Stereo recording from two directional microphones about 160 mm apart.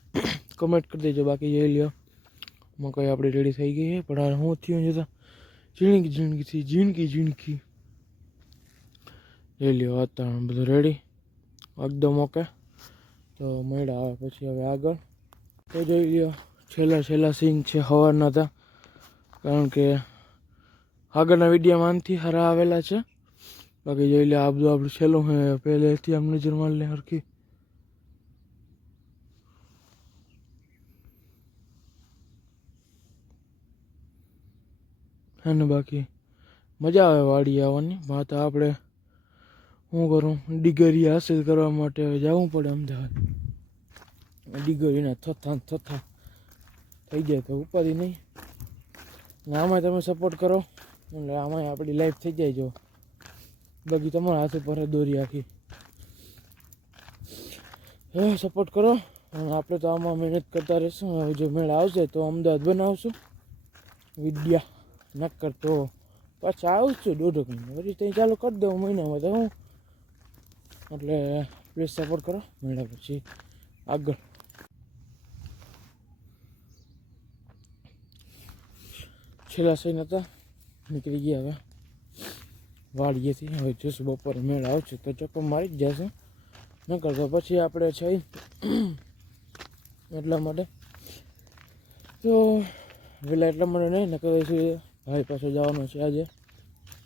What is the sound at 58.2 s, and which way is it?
Speech, 45° right (ahead or behind).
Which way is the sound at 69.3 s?
15° right (ahead or behind).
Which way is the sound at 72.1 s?
35° right (ahead or behind).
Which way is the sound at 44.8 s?
50° right (ahead or behind).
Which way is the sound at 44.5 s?
10° right (ahead or behind).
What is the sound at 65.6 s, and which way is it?
Speech, 20° right (ahead or behind).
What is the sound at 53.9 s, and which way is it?
Speech, 40° right (ahead or behind).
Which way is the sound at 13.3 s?
55° right (ahead or behind).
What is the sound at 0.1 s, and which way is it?
Speech, centre (ahead or behind).